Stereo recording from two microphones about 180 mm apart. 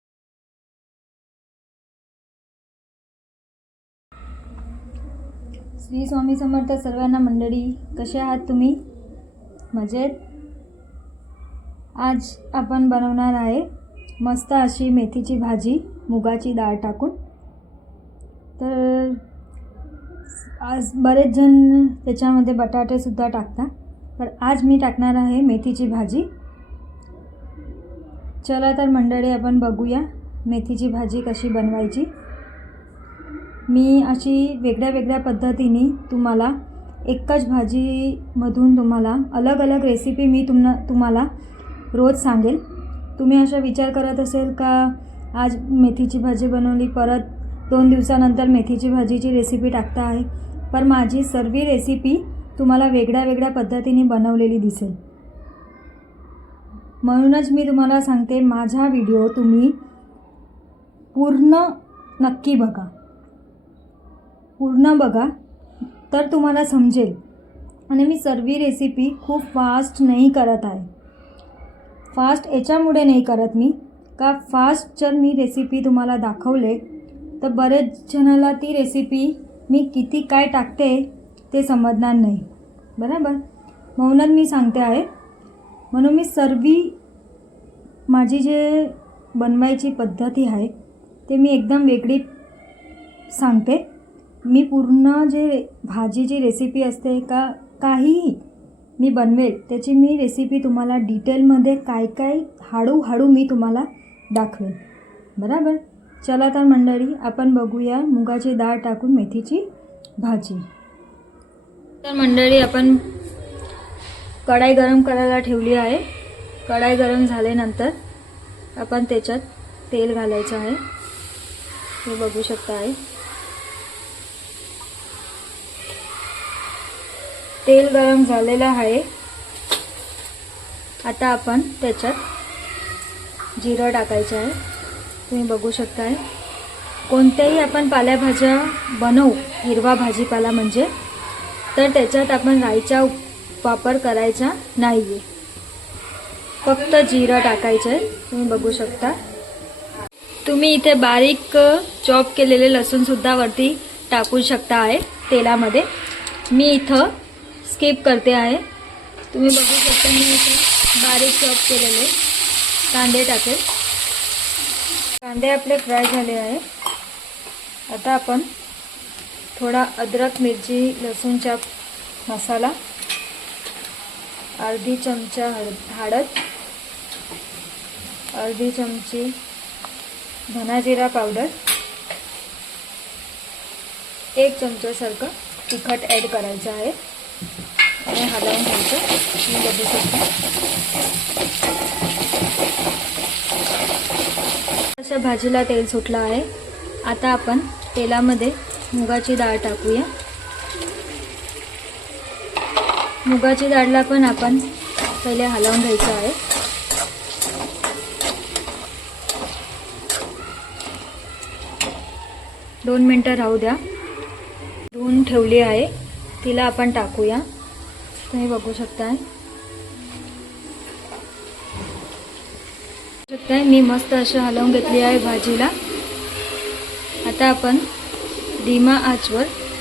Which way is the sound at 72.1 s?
20° right (ahead or behind).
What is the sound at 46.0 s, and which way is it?
A woman's voice, 20° right (ahead or behind).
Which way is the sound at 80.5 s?
20° right (ahead or behind).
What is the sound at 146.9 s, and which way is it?
A woman's voice, centre (ahead or behind).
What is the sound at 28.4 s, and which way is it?
A woman's voice, 20° right (ahead or behind).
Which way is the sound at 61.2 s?
20° right (ahead or behind).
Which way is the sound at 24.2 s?
20° right (ahead or behind).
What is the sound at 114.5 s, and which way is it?
A woman's voice, 5° right (ahead or behind).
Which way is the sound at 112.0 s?
5° right (ahead or behind).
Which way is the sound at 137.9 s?
Centre (ahead or behind).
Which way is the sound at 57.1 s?
20° right (ahead or behind).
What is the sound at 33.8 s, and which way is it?
A woman's voice, 20° right (ahead or behind).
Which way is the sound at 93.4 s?
20° right (ahead or behind).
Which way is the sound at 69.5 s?
25° right (ahead or behind).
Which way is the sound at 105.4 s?
20° right (ahead or behind).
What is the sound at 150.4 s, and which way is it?
A woman's voice, centre (ahead or behind).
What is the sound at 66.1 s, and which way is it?
A woman's voice, 20° right (ahead or behind).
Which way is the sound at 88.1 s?
20° right (ahead or behind).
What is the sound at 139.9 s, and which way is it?
A woman's voice, centre (ahead or behind).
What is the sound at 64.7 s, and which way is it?
A woman's voice, 20° right (ahead or behind).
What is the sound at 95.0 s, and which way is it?
A woman's voice, 30° right (ahead or behind).